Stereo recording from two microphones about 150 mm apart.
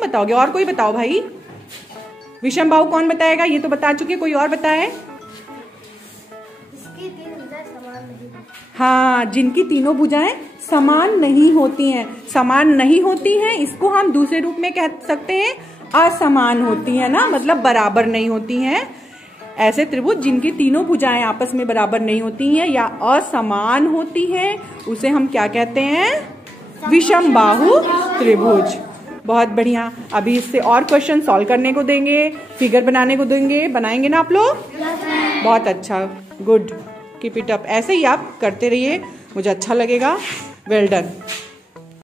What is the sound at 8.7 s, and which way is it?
A woman's voice, 5° left (ahead or behind).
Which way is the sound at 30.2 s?
10° right (ahead or behind).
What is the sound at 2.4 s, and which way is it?
A woman's voice, centre (ahead or behind).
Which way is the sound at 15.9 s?
15° left (ahead or behind).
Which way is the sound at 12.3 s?
5° left (ahead or behind).